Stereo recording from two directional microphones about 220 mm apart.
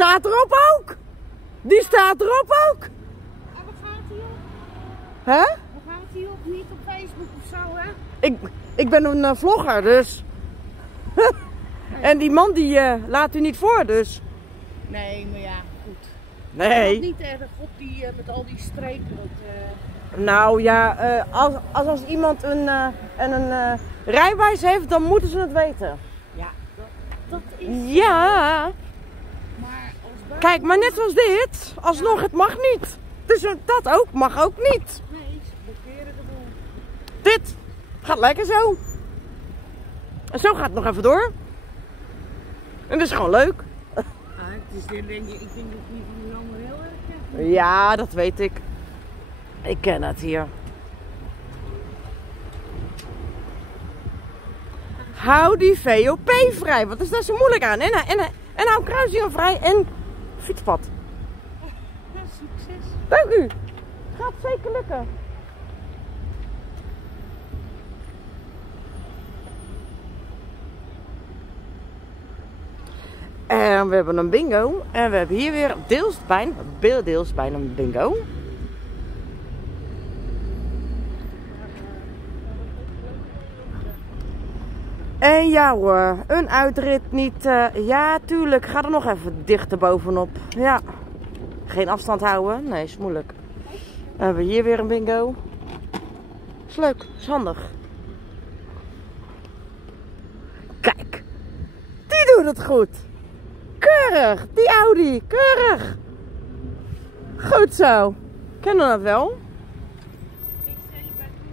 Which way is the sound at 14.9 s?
35° right (ahead or behind).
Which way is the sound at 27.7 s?
5° right (ahead or behind).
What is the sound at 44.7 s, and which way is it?
Speech, 55° right (ahead or behind).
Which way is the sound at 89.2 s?
10° right (ahead or behind).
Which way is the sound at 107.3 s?
15° right (ahead or behind).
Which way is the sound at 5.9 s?
35° right (ahead or behind).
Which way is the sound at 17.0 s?
40° right (ahead or behind).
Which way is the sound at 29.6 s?
40° right (ahead or behind).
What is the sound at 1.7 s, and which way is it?
Speech, 5° right (ahead or behind).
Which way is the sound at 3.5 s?
30° right (ahead or behind).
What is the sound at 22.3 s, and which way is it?
A man's voice, 10° right (ahead or behind).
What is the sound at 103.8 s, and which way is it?
Speech, 10° right (ahead or behind).